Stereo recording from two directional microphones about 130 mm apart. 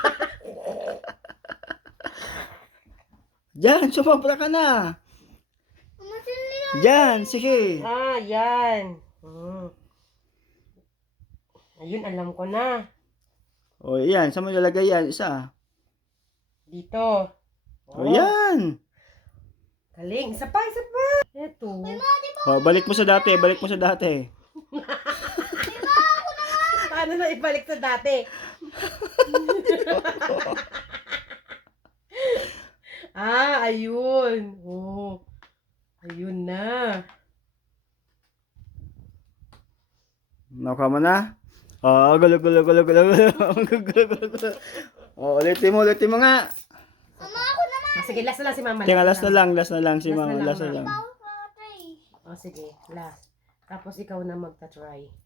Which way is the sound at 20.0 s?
15° right (ahead or behind).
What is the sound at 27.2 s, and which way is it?
Speech, 10° right (ahead or behind).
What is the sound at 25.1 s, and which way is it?
Laughter, 45° left (ahead or behind).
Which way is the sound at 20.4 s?
25° right (ahead or behind).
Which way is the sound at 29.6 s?
60° left (ahead or behind).